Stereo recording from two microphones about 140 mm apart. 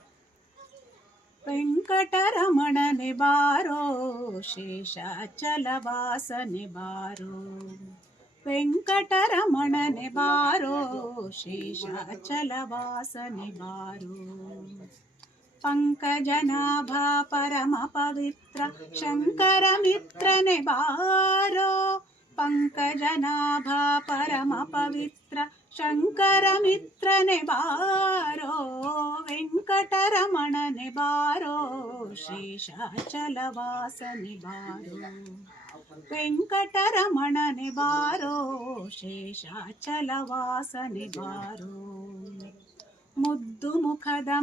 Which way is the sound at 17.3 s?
20° left (ahead or behind).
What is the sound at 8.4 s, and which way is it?
Speech, 10° left (ahead or behind).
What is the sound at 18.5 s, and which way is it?
Speech, 15° left (ahead or behind).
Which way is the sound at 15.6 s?
15° left (ahead or behind).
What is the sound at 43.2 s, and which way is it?
Mantra, 15° left (ahead or behind).